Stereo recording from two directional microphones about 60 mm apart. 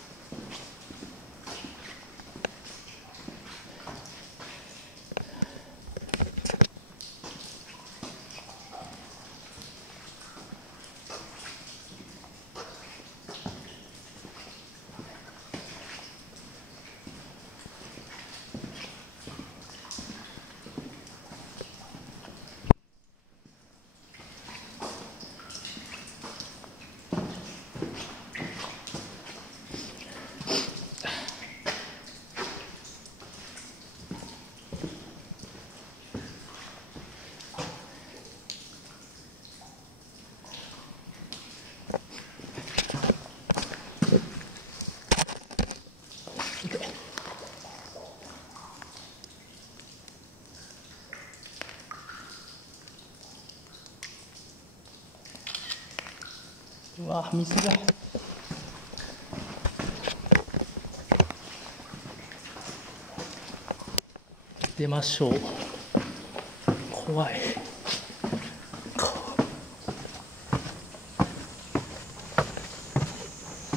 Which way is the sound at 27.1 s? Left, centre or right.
Centre.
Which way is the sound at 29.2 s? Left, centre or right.
Centre.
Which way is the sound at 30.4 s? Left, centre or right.
Centre.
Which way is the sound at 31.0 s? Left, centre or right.
Centre.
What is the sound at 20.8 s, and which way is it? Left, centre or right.
Clip-clop, centre.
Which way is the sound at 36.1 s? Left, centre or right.
Left.